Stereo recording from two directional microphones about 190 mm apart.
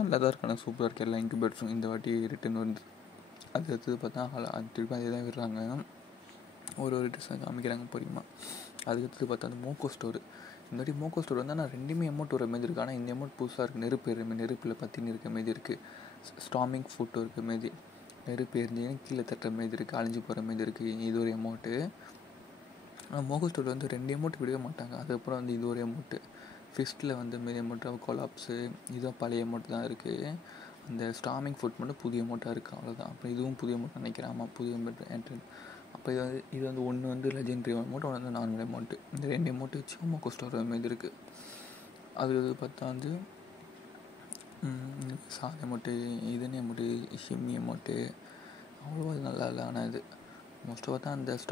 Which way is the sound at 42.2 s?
25° left (ahead or behind).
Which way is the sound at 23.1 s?
25° left (ahead or behind).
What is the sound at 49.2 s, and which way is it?
Speech, 25° left (ahead or behind).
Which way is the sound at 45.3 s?
25° left (ahead or behind).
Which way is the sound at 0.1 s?
30° left (ahead or behind).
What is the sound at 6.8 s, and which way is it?
Speech, 25° left (ahead or behind).